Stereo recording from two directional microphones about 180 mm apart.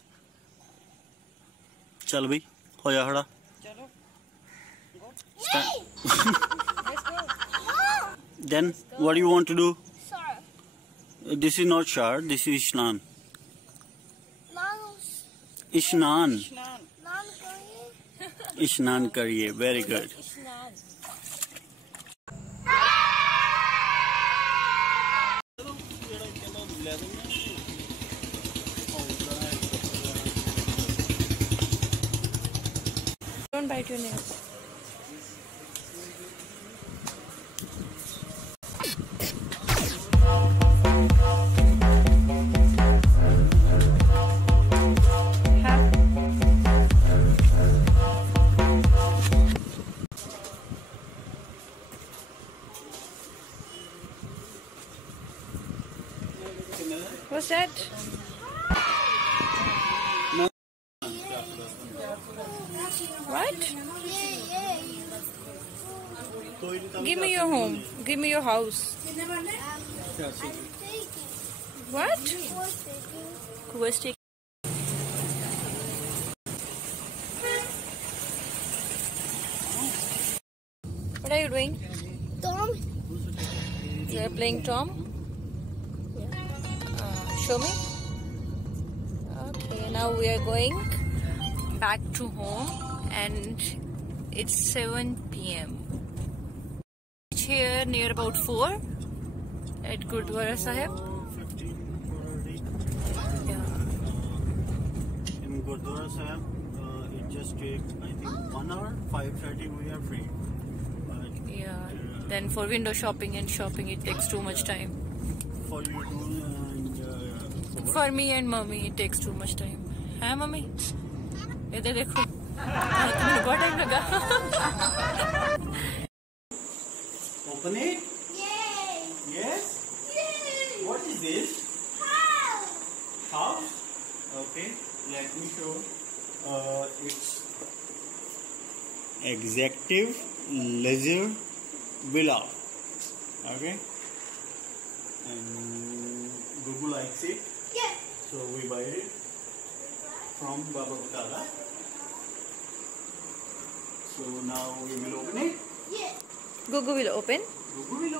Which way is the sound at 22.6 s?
Centre (ahead or behind).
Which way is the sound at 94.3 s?
10° left (ahead or behind).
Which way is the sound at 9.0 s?
Centre (ahead or behind).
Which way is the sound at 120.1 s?
30° left (ahead or behind).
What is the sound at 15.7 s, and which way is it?
Speech, centre (ahead or behind).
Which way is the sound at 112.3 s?
10° left (ahead or behind).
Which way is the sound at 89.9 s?
10° left (ahead or behind).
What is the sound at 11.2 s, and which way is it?
Speech, centre (ahead or behind).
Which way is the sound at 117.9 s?
20° left (ahead or behind).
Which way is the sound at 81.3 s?
Centre (ahead or behind).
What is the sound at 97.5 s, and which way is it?
Speech, 20° left (ahead or behind).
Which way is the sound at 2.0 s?
5° right (ahead or behind).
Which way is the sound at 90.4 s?
15° left (ahead or behind).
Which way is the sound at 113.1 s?
10° left (ahead or behind).